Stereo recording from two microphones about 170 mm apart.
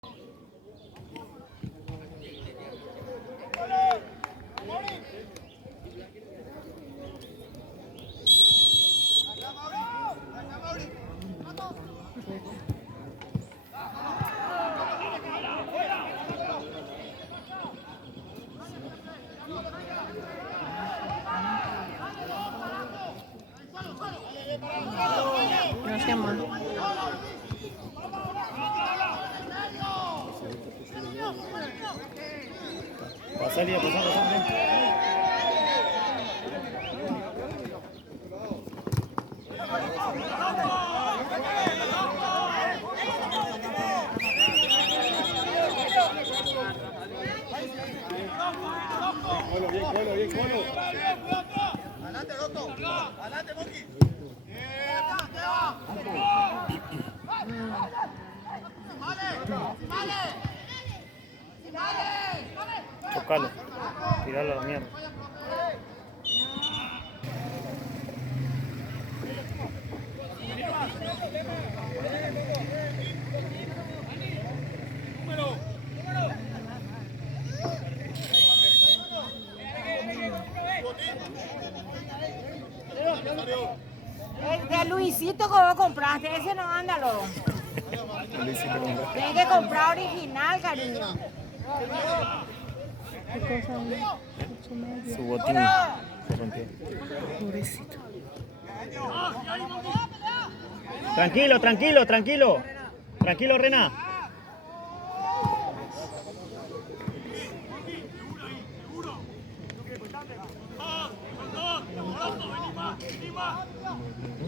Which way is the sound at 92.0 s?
55° left (ahead or behind).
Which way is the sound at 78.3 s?
60° left (ahead or behind).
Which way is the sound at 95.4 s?
15° left (ahead or behind).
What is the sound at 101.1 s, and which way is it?
A man's voice, 50° left (ahead or behind).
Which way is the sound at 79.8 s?
65° left (ahead or behind).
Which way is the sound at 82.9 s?
55° left (ahead or behind).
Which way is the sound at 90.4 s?
Centre (ahead or behind).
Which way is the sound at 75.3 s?
35° left (ahead or behind).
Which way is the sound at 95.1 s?
25° left (ahead or behind).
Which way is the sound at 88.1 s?
60° left (ahead or behind).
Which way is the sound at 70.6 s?
55° left (ahead or behind).